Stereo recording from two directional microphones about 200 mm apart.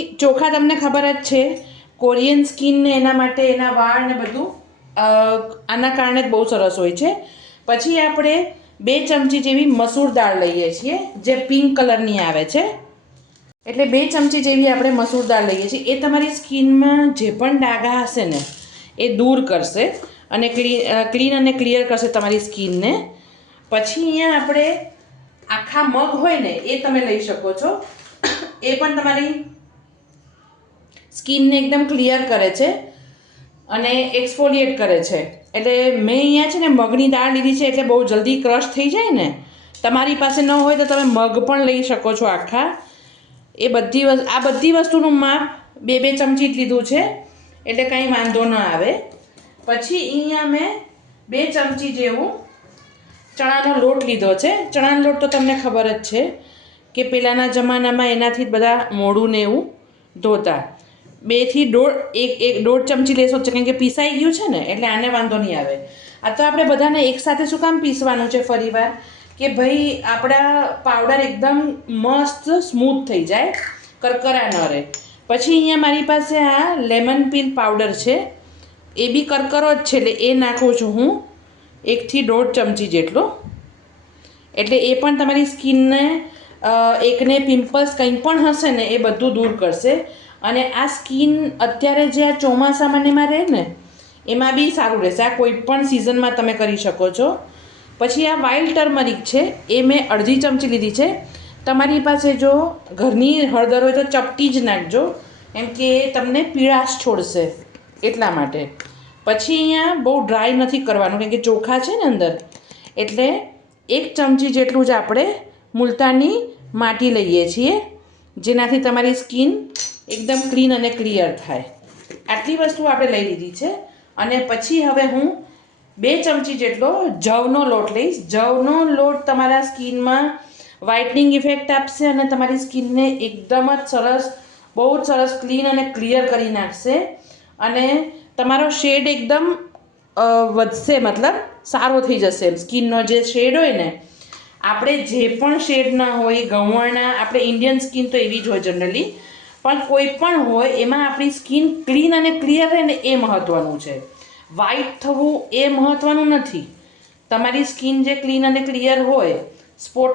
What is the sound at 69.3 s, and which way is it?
Speech, 40° left (ahead or behind).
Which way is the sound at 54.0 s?
35° left (ahead or behind).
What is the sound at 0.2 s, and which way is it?
Speech, 30° left (ahead or behind).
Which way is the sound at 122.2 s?
35° left (ahead or behind).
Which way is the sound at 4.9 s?
35° left (ahead or behind).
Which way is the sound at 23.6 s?
35° left (ahead or behind).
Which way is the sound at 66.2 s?
40° left (ahead or behind).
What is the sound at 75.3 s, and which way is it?
Speech, 30° left (ahead or behind).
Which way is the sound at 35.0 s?
20° left (ahead or behind).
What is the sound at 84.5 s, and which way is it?
A woman's voice, 25° left (ahead or behind).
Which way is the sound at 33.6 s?
35° left (ahead or behind).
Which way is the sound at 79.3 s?
25° left (ahead or behind).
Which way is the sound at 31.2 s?
20° left (ahead or behind).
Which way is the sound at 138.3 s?
35° left (ahead or behind).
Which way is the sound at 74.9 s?
55° left (ahead or behind).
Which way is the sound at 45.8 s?
25° left (ahead or behind).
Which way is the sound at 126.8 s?
35° left (ahead or behind).